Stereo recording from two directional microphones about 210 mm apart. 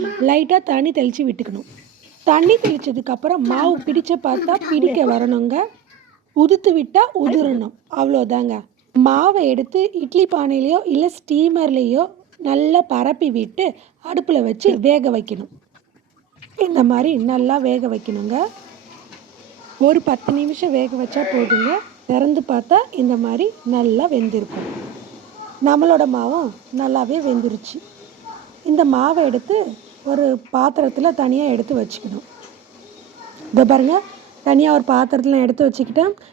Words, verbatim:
லைட்டாக தண்ணி தெளித்து விட்டுக்கணும். தண்ணி தெளித்ததுக்கப்புறம் மாவு பிடிச்ச பார்த்தா பிடிக்க வரணுங்க. உதுத்து விட்டால் உதிரணும், அவ்வளோதாங்க. மாவை எடுத்து இட்லி பானையிலையோ இல்லை ஸ்டீமர்லேயோ நல்லா பரப்பி விட்டு அடுப்பில் வச்சு வேக வைக்கணும். இந்த மாதிரி நல்லா வேக வைக்கணுங்க. ஒரு பத்து நிமிஷம் வேக வச்சா போதுங்க. திறந்து பார்த்தா இந்த மாதிரி நல்லா வெந்திருக்கும். நம்மளோட மாவும் நல்லாவே வெந்துருச்சு. இந்த மாவை எடுத்து ஒரு பாத்திரத்தில் தனியாக எடுத்து வச்சுக்கணும். இதை பாருங்கள், தனியாக ஒரு பாத்திரத்தில் எடுத்து வச்சுக்கிட்டேன்.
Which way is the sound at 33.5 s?
30° right (ahead or behind).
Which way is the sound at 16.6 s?
35° right (ahead or behind).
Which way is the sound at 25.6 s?
35° right (ahead or behind).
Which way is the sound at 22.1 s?
40° right (ahead or behind).